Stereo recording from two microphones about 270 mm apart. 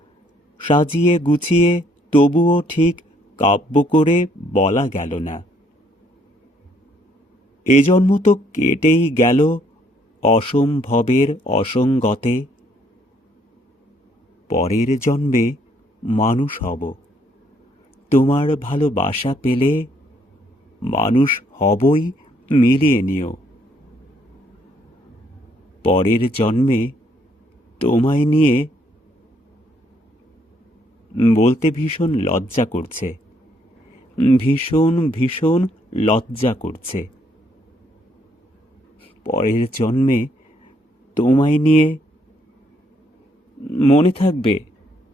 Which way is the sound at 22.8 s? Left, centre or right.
Left.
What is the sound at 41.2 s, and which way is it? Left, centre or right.
Speech, centre.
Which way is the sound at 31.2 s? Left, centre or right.
Left.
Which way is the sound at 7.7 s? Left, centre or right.
Left.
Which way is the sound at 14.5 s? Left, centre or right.
Left.